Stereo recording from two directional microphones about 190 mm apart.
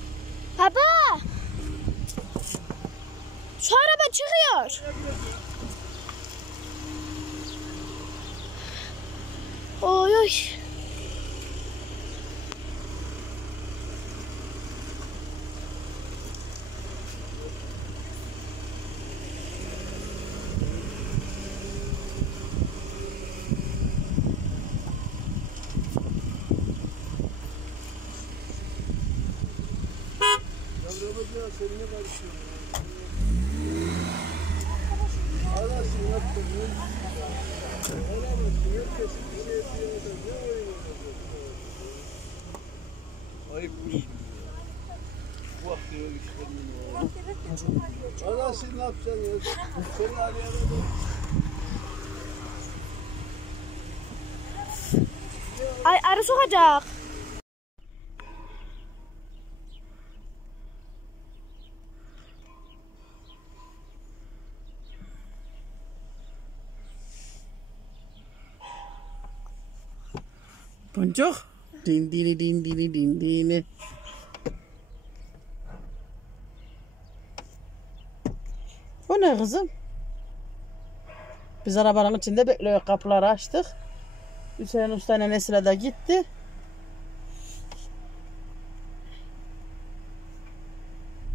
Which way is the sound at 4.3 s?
20° right (ahead or behind).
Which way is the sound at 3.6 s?
35° right (ahead or behind).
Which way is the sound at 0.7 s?
25° right (ahead or behind).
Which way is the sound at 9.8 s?
5° right (ahead or behind).